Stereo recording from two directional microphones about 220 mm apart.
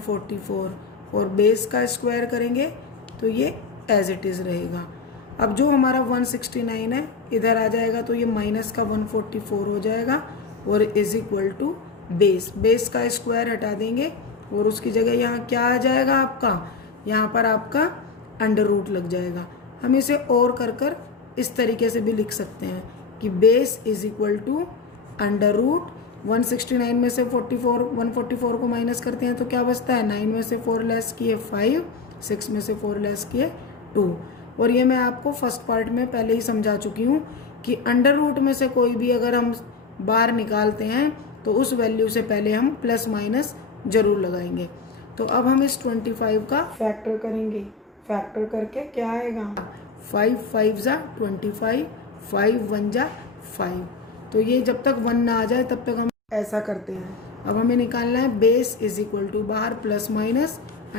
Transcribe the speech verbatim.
Forty four और base का square करेंगे तो ये एज इट इज़ रहेगा। अब जो हमारा वन सिक्सटी नाइन है इधर आ जाएगा तो ये माइनस का वन फोर्टी फोर हो जाएगा और is equal to base, base का स्क्वायर हटा देंगे और उसकी जगह यहाँ क्या आ जाएगा आपका, यहाँ पर आपका अंडर रूट लग जाएगा। हम इसे और कर कर इस तरीके से भी लिख सकते हैं कि base is equal to under root one sixty nine में से forty four one forty four को माइनस करते हैं तो क्या बचता है, नाइन में से फोर लेस किए फाइव, सिक्स में से फोर लेस किए टू। और ये मैं आपको फर्स्ट पार्ट में पहले ही समझा चुकी हूँ कि अंडर रूट में से कोई भी अगर हम बाहर निकालते हैं तो उस वैल्यू से पहले हम प्लस माइनस जरूर लगाएंगे। तो अब हम इस ट्वेंटी फाइव का फैक्टर करेंगे, फैक्टर करके क्या आएगा, फाइव फाइव जा ट्वेंटी फाइव, फाइव वन जा फाइव। तो ये जब तक वन ना आ जाए तब तक हम ऐसा करते हैं। अब हमें निकालना है बेस इज इक्वल टू बाहर प्लस माइनस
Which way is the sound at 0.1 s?
45° left (ahead or behind).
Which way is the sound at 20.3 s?
45° left (ahead or behind).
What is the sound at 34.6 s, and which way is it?
A woman's voice, 45° left (ahead or behind).